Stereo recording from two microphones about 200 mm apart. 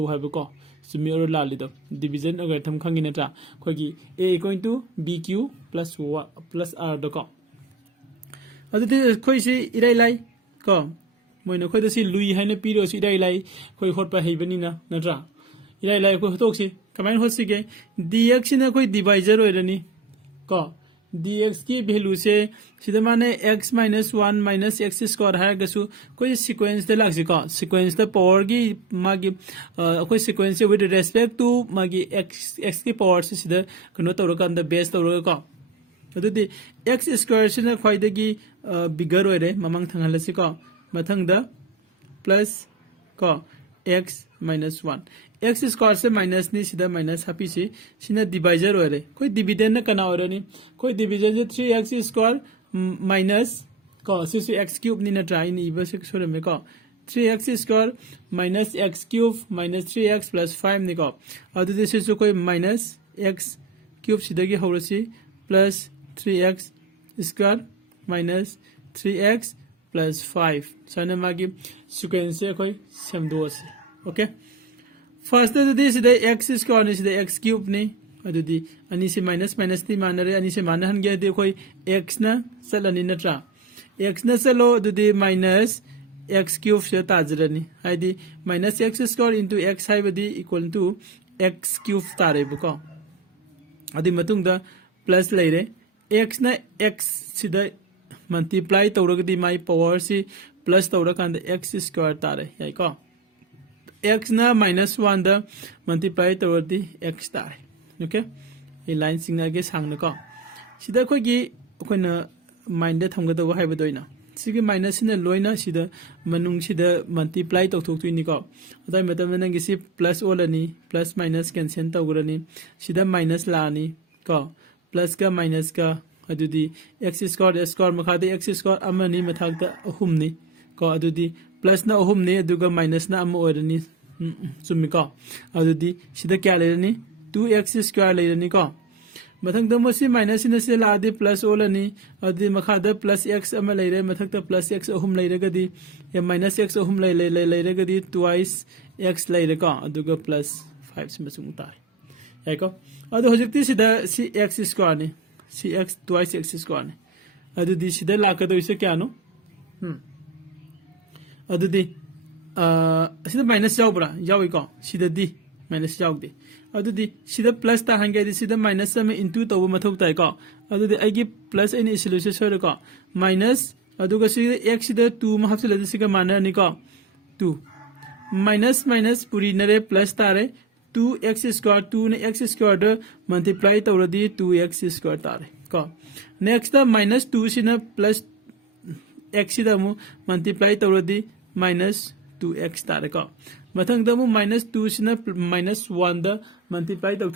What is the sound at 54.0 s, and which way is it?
Speech, 25° right (ahead or behind).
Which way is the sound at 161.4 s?
45° right (ahead or behind).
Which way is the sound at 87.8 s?
50° right (ahead or behind).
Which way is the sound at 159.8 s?
15° right (ahead or behind).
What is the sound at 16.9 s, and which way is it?
Speech, 40° right (ahead or behind).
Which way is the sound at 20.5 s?
25° right (ahead or behind).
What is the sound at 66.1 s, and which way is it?
Speech, 50° right (ahead or behind).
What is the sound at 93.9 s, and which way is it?
Speech, 50° right (ahead or behind).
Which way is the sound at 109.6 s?
45° right (ahead or behind).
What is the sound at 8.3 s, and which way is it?
A man's voice, 55° right (ahead or behind).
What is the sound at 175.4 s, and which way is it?
Speech, 50° right (ahead or behind).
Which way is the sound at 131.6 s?
50° right (ahead or behind).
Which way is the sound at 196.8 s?
15° right (ahead or behind).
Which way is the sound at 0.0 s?
30° right (ahead or behind).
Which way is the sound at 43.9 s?
50° right (ahead or behind).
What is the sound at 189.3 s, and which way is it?
Speech, 50° right (ahead or behind).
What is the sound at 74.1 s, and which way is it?
Speech, 45° right (ahead or behind).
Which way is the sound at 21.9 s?
40° right (ahead or behind).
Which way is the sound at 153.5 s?
45° right (ahead or behind).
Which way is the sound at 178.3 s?
50° right (ahead or behind).